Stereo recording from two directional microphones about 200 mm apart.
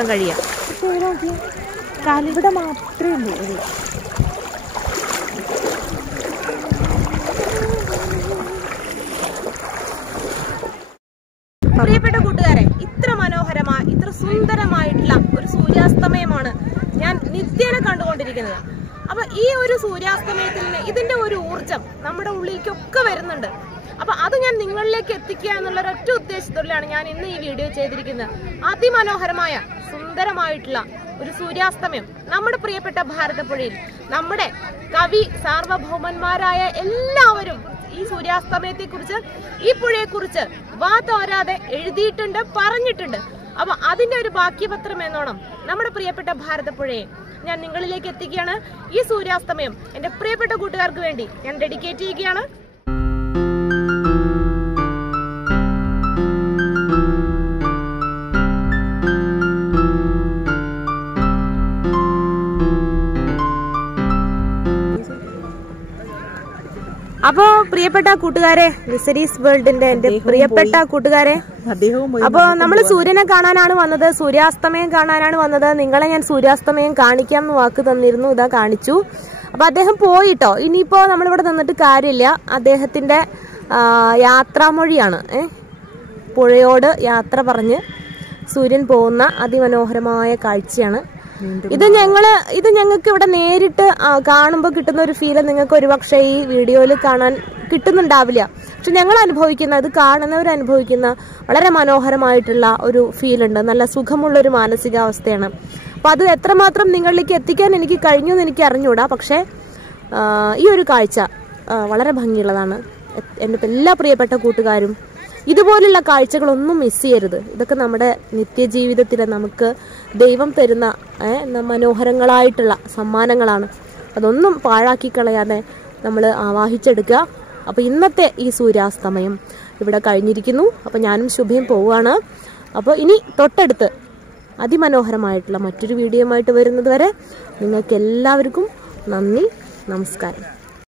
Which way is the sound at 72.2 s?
15° right (ahead or behind).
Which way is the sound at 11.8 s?
Centre (ahead or behind).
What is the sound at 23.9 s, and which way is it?
Speech, centre (ahead or behind).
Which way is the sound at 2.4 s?
15° left (ahead or behind).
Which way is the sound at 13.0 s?
Centre (ahead or behind).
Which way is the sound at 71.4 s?
20° left (ahead or behind).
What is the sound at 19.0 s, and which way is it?
Speech, centre (ahead or behind).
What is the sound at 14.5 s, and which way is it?
Vehicle, centre (ahead or behind).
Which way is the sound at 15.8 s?
Centre (ahead or behind).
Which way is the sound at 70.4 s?
10° right (ahead or behind).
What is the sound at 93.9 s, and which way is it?
A woman's voice, 15° right (ahead or behind).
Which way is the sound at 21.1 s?
Centre (ahead or behind).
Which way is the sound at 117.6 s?
20° right (ahead or behind).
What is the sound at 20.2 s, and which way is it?
Speech, 50° right (ahead or behind).